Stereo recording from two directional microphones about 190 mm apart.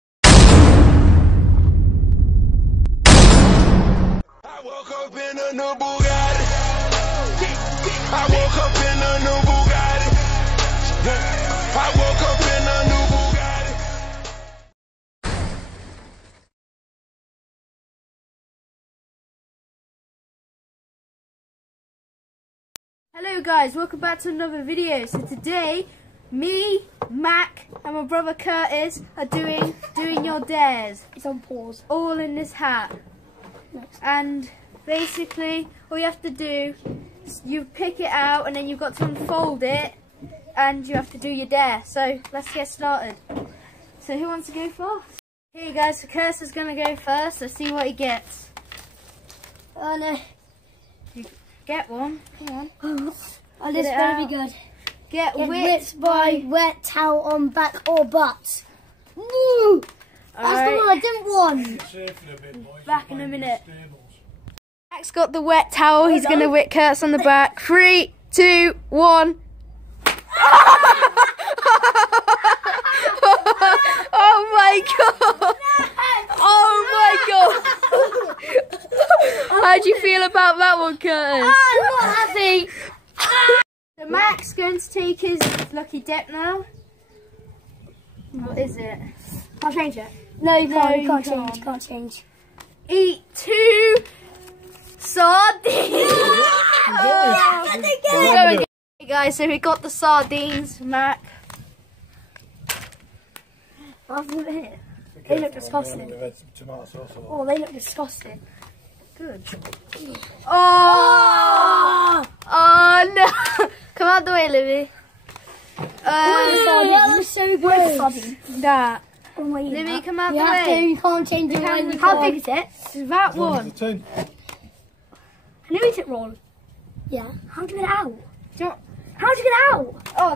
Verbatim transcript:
I woke up in a new Bugatti. I woke up in a new Bugatti. I woke up in a new Bugatti. Hello guys, welcome back to another video. So today, me, Mac, and my brother Curtis are doing doing your dares. It's on pause. All in this hat. Next. And basically, all you have to do is you pick it out and then you've got to unfold it and you have to do your dare. So let's get started. So who wants to go first? Here you guys, so Curtis is going to go first. Let's see what he gets. Oh no. You get one. Come on. Oh, this better be good. Get, get whipped by wet towel on back or butt. No! That's right. The one I didn't want. Back in a minute. Mac's got the wet towel. He's going to whip Curtis on the back. Three, two, one. Oh my god! Oh my god! How do you feel about that one, Curtis? I'm not happy. So Mac's going to take his lucky dip now. What is it? I'll change it. No, you can't, no, you can't, you can't change. You can't change. Eat two sardines. Oh, oh. Hey guys, so we got the sardines, Mac. I've never hit. They look disgusting. Oh, they look disgusting. Good. Oh! Oh no! Come out the way, Livy. Uh, that was so good. That. Oh, Livy, come out you the way. To, you can't change the one. How big is it? Is that one? I knew it roll. Yeah. How'd you get it out? You know, how'd you get it out? Oh.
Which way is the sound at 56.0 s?
20° right (ahead or behind).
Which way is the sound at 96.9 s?
15° left (ahead or behind).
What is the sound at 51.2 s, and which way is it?
Speech, 5° left (ahead or behind).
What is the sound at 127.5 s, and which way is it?
Speech, 5° right (ahead or behind).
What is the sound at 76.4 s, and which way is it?
Speech, 20° left (ahead or behind).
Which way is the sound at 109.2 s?
15° left (ahead or behind).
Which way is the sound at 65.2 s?
Centre (ahead or behind).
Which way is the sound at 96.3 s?
20° right (ahead or behind).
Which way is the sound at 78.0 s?
25° left (ahead or behind).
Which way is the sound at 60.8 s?
20° right (ahead or behind).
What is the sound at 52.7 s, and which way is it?
A child's voice, 10° right (ahead or behind).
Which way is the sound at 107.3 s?
10° right (ahead or behind).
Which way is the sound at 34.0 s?
15° left (ahead or behind).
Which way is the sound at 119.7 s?
5° left (ahead or behind).